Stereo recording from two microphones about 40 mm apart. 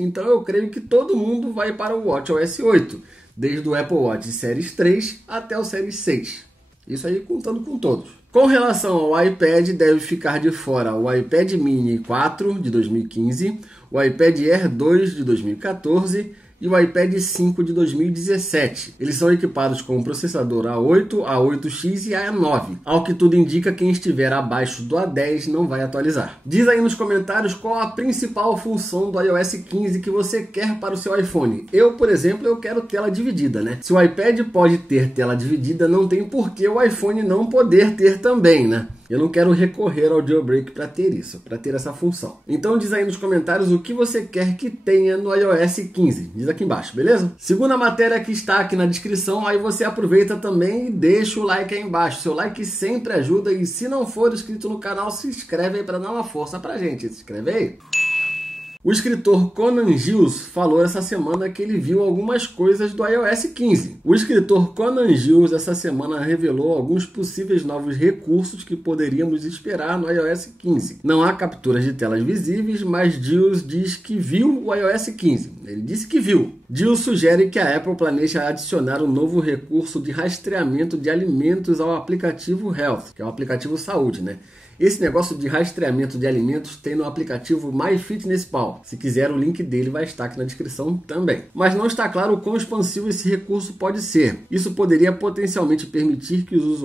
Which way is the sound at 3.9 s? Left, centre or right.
Right.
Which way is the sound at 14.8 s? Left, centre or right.
Centre.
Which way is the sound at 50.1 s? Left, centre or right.
Right.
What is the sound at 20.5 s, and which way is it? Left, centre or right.
Speech, right.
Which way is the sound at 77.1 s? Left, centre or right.
Right.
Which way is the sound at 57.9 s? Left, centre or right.
Centre.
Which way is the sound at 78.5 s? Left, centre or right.
Centre.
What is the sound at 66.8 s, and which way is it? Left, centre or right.
Speech, centre.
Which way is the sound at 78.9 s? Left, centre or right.
Right.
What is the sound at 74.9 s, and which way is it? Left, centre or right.
Speech, centre.